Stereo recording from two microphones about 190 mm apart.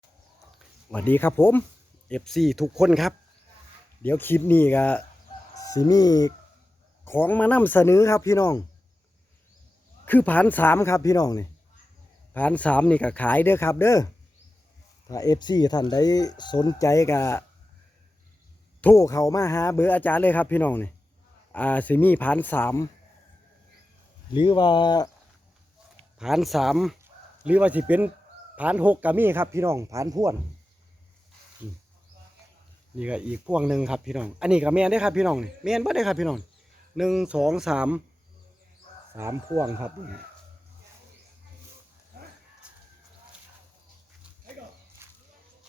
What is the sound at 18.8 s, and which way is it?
Speech, 15° left (ahead or behind).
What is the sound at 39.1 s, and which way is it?
Speech, 15° right (ahead or behind).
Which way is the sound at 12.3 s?
10° left (ahead or behind).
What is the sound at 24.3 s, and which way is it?
Speech, 25° left (ahead or behind).